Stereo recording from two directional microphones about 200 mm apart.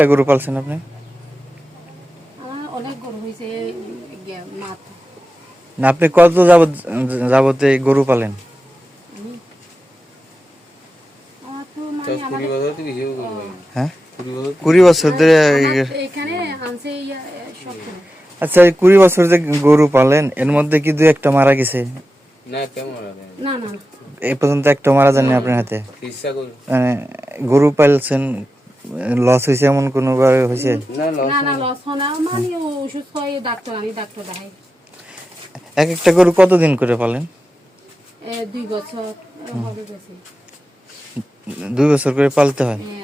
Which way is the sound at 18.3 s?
10° right (ahead or behind).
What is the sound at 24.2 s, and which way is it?
A man's voice, 10° right (ahead or behind).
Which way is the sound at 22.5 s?
55° left (ahead or behind).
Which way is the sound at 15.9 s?
55° right (ahead or behind).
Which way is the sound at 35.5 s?
Centre (ahead or behind).